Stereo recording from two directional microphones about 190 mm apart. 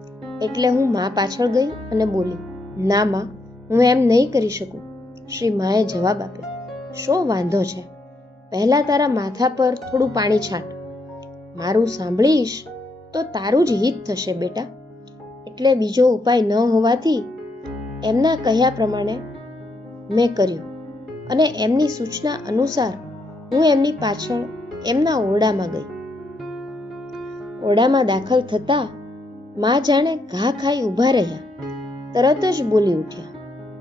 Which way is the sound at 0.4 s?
20° right (ahead or behind).